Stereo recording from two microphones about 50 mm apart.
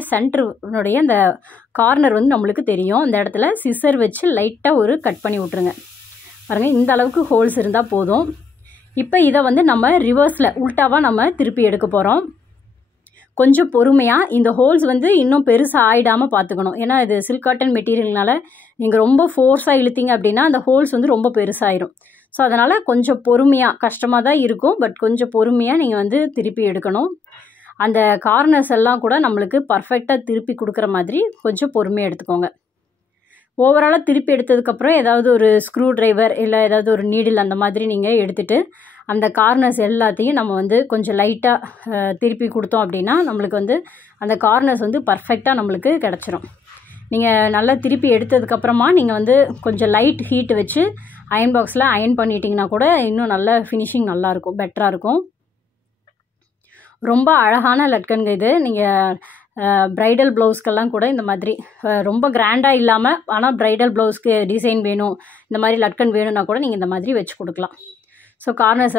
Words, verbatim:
சென்டருனுடைய அந்த கார்னர் வந்து நம்மளுக்கு தெரியும். அந்த இடத்துல சிசர் வச்சு லைட்டாக ஒரு கட் பண்ணி விட்ருங்க. பாருங்கள், இந்த அளவுக்கு ஹோல்ஸ் இருந்தால் போதும். இப்போ இதை வந்து நம்ம ரிவர்ஸில் உல்ட்டாவாக நம்ம திருப்பி எடுக்க போகிறோம். கொஞ்சம் பொறுமையாக இந்த ஹோல்ஸ் வந்து இன்னும் பெருசாக ஆகிடாமல் பார்த்துக்கணும். ஏன்னா இது சில்க் காட்டன் மெட்டீரியல்னால நீங்கள் ரொம்ப ஃபோர்ஸாக இழுத்தீங்க அப்படின்னா அந்த ஹோல்ஸ் வந்து ரொம்ப பெருசாகிடும். ஸோ அதனால் கொஞ்சம் பொறுமையாக, கஷ்டமாக தான் இருக்கும், பட் கொஞ்சம் பொறுமையாக நீங்கள் வந்து திருப்பி எடுக்கணும். அந்த கார்னர்ஸ் எல்லாம் கூட நம்மளுக்கு பர்ஃபெக்டாக திருப்பி கொடுக்குற மாதிரி கொஞ்சம் பொறுமையாக எடுத்துக்கோங்க. ஓவராலாக திருப்பி எடுத்ததுக்கப்புறம் ஏதாவது ஒரு ஸ்க்ரூ ட்ரைவர் இல்லை ஏதாவது ஒரு நீடில் அந்த மாதிரி நீங்கள் எடுத்துகிட்டு அந்த கார்னர்ஸ் எல்லாத்தையும் நம்ம வந்து கொஞ்சம் லைட்டாக திருப்பி கொடுத்தோம் அப்படின்னா நம்மளுக்கு வந்து அந்த கார்னர்ஸ் வந்து பர்ஃபெக்டாக நம்மளுக்கு கிடச்சிரும். நீங்கள் நல்லா திருப்பி எடுத்ததுக்கப்புறமா நீங்கள் வந்து கொஞ்சம் லைட் ஹீட் வச்சு அயன் பாக்ஸில் அயன் பண்ணிட்டீங்கன்னா கூட இன்னும் நல்ல ஃபினிஷிங் நல்லாயிருக்கும், பெட்டராக இருக்கும். ரொம்ப அழகான லட்கன்ங்க இது. நீங்கள் ப்ரைடல் ப்ளவுஸ்க்கெல்லாம் கூட இந்த மாதிரி ரொம்ப கிராண்டாக இல்லாமல் ஆனால் ப்ரைடல் ப்ளவுஸ்க்கு டிசைன் வேணும், இந்த மாதிரி லட்கன் வேணும்னா கூட நீங்கள் இந்த மாதிரி வச்சு கொடுக்கலாம். So corners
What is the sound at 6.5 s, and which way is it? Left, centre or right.
A woman's voice, left.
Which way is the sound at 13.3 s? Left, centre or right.
Left.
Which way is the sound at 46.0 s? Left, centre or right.
Left.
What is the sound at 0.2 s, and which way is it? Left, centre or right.
A woman's voice, left.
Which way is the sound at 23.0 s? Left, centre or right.
Left.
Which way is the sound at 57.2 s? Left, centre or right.
Left.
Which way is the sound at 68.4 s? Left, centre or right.
Left.